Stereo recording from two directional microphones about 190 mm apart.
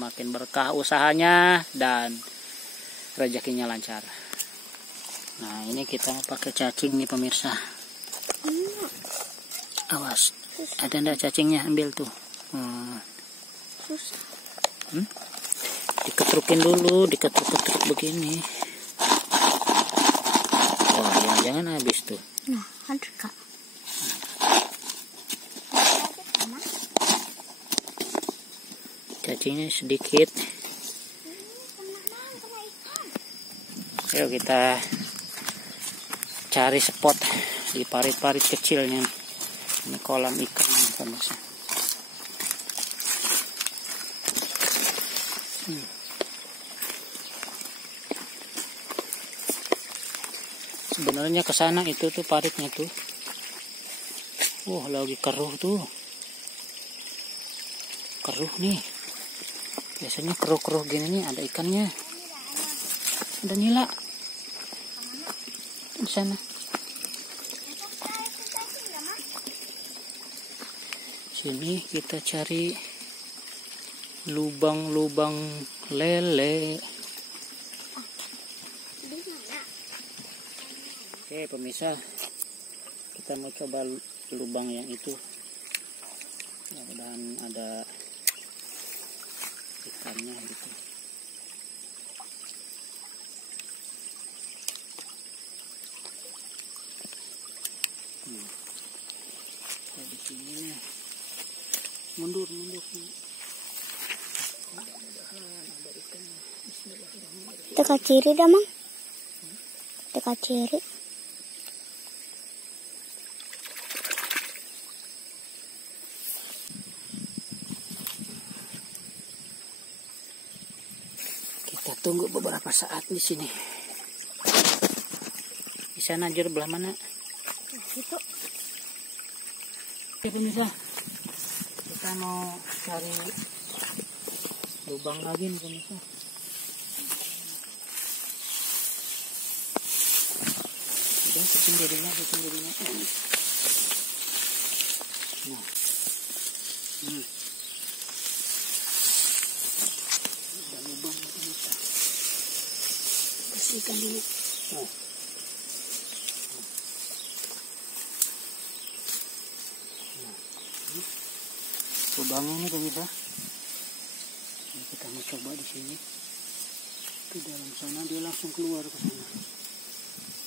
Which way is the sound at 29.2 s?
10° right (ahead or behind).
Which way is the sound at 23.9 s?
5° right (ahead or behind).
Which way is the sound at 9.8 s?
5° right (ahead or behind).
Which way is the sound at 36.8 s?
Centre (ahead or behind).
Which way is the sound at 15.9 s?
15° right (ahead or behind).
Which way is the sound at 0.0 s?
5° left (ahead or behind).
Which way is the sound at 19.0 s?
5° right (ahead or behind).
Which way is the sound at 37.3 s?
20° right (ahead or behind).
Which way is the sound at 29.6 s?
10° right (ahead or behind).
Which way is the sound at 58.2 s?
30° right (ahead or behind).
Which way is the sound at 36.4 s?
25° right (ahead or behind).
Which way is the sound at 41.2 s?
15° right (ahead or behind).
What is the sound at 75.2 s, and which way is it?
Speech, 15° right (ahead or behind).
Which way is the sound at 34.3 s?
15° right (ahead or behind).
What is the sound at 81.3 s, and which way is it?
Speech, 50° right (ahead or behind).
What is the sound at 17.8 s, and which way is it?
Speech, centre (ahead or behind).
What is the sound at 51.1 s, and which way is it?
Speech, 20° right (ahead or behind).